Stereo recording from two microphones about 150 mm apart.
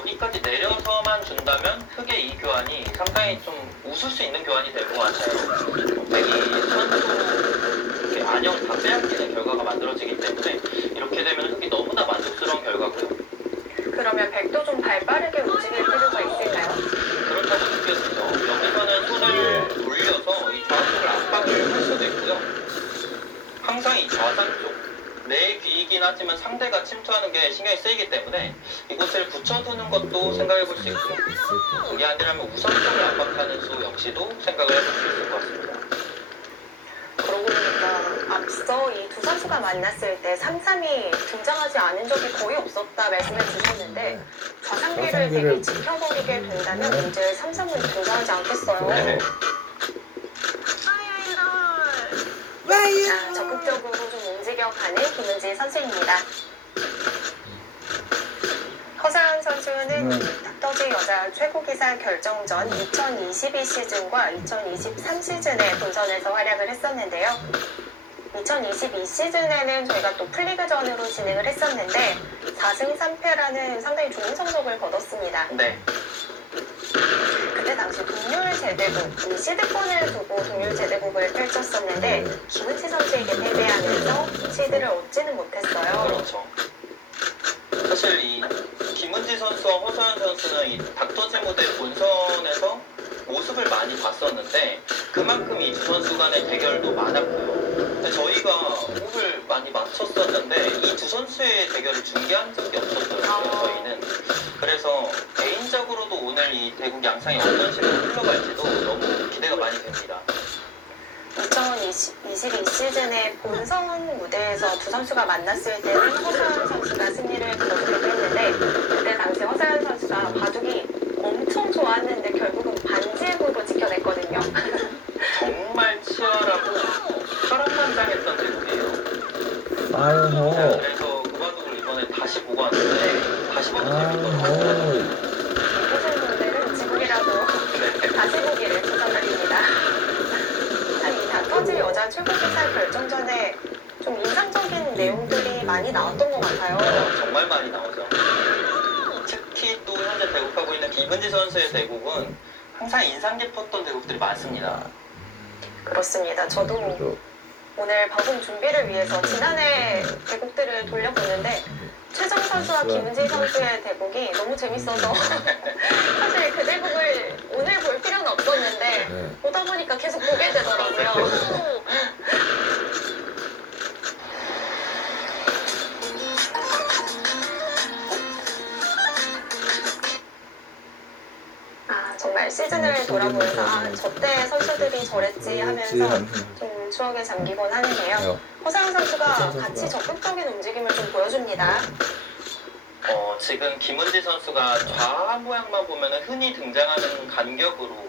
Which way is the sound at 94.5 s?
15° left (ahead or behind).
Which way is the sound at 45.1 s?
20° left (ahead or behind).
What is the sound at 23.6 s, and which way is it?
Speech, 20° left (ahead or behind).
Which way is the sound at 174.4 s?
20° left (ahead or behind).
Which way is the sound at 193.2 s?
20° left (ahead or behind).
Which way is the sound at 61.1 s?
20° left (ahead or behind).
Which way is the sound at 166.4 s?
20° left (ahead or behind).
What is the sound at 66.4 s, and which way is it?
A woman's voice, 20° left (ahead or behind).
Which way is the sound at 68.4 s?
20° left (ahead or behind).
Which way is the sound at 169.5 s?
20° left (ahead or behind).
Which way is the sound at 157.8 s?
20° left (ahead or behind).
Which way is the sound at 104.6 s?
20° left (ahead or behind).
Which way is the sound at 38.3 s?
20° left (ahead or behind).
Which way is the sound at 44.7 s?
20° left (ahead or behind).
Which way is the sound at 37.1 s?
45° left (ahead or behind).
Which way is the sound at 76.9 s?
45° left (ahead or behind).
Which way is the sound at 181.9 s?
20° left (ahead or behind).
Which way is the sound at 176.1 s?
20° left (ahead or behind).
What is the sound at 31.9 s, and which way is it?
Speech, 20° left (ahead or behind).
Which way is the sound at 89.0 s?
20° left (ahead or behind).